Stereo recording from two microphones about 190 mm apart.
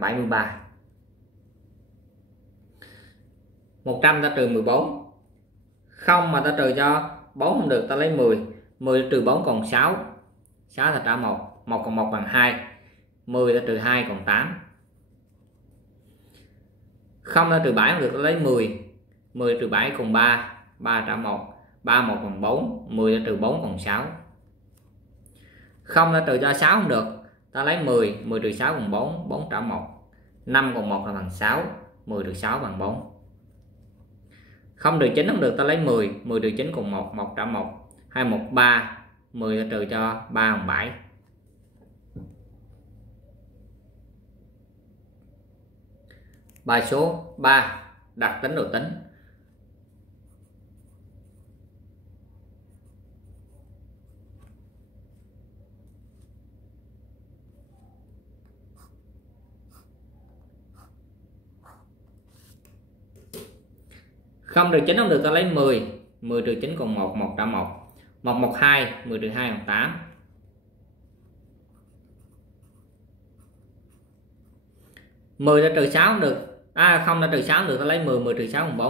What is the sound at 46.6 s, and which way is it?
Speech, 20° right (ahead or behind).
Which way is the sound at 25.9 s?
25° right (ahead or behind).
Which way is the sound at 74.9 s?
30° right (ahead or behind).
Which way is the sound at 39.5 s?
25° right (ahead or behind).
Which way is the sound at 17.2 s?
30° right (ahead or behind).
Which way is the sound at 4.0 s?
30° right (ahead or behind).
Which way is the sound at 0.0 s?
15° right (ahead or behind).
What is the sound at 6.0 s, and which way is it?
Speech, 15° right (ahead or behind).